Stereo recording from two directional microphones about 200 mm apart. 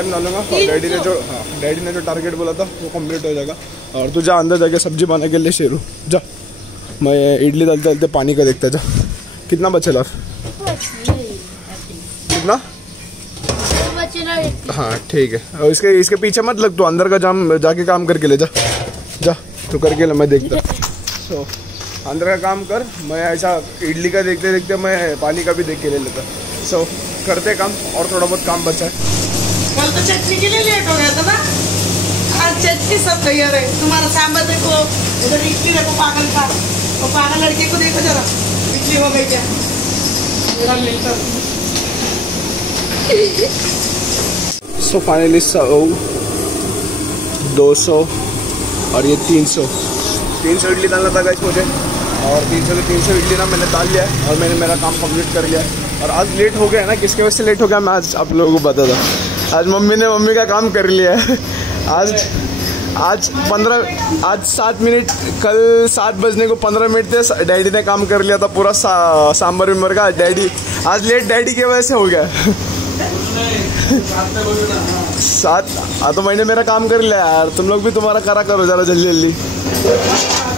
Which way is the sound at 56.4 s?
10° right (ahead or behind).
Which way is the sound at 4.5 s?
25° left (ahead or behind).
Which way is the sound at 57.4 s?
10° left (ahead or behind).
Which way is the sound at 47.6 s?
15° left (ahead or behind).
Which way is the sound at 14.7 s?
Centre (ahead or behind).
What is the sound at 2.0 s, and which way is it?
Speech, centre (ahead or behind).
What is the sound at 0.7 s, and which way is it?
Speech, centre (ahead or behind).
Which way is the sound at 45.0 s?
5° left (ahead or behind).